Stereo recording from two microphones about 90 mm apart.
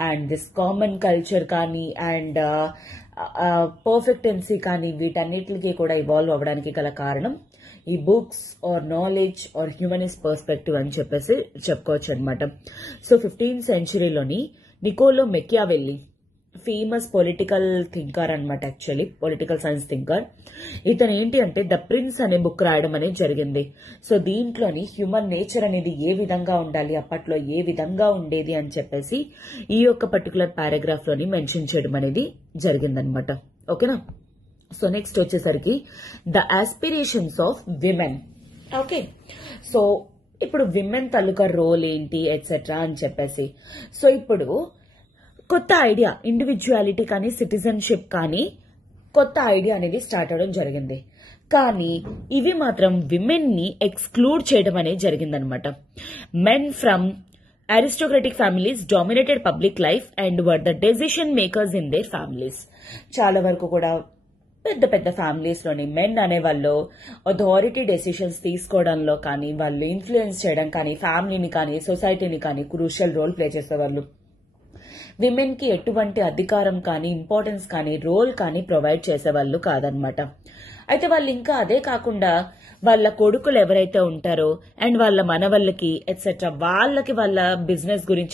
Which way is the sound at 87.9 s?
15° left (ahead or behind).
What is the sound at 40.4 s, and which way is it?
A woman's voice, 35° left (ahead or behind).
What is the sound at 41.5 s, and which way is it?
Speech, 50° left (ahead or behind).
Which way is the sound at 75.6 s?
25° left (ahead or behind).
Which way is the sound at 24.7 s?
40° left (ahead or behind).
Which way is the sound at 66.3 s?
30° left (ahead or behind).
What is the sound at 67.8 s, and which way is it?
Speech, 40° left (ahead or behind).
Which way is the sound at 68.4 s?
30° left (ahead or behind).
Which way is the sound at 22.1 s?
35° left (ahead or behind).